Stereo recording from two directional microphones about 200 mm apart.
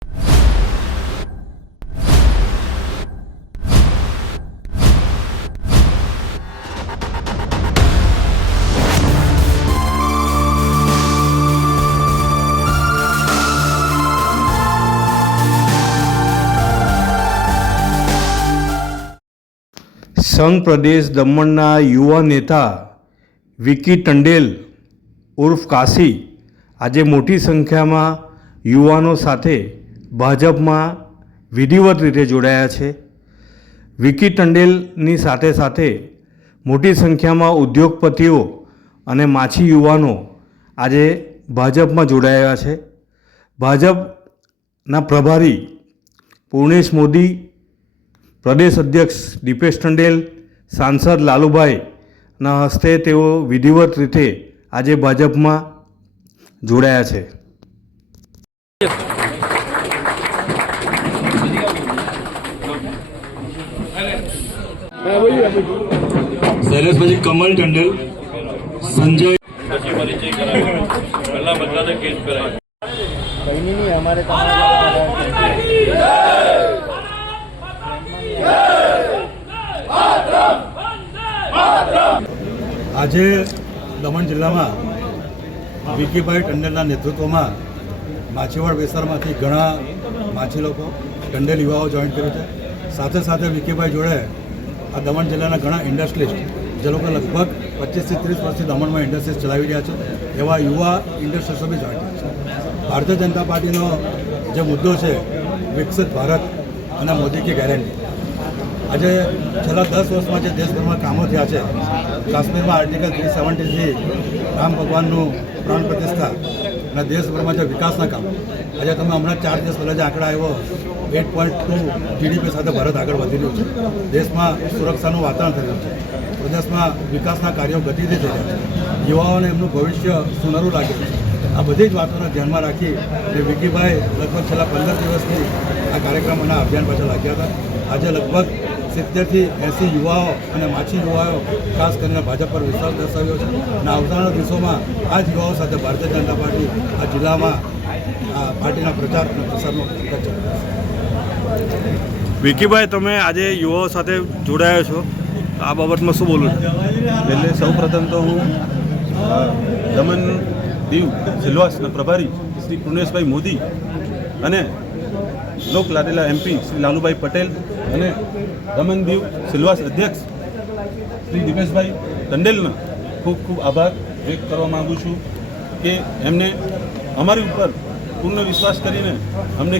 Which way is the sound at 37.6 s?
10° left (ahead or behind).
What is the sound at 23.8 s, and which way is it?
A man's voice, 15° left (ahead or behind).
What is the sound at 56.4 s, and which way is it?
Speech, 15° left (ahead or behind).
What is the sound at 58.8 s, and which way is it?
Speech, centre (ahead or behind).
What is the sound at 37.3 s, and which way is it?
A man's voice, centre (ahead or behind).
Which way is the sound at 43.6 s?
10° left (ahead or behind).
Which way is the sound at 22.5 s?
15° left (ahead or behind).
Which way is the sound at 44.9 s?
Centre (ahead or behind).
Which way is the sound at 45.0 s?
15° left (ahead or behind).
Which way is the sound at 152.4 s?
5° left (ahead or behind).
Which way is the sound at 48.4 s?
10° left (ahead or behind).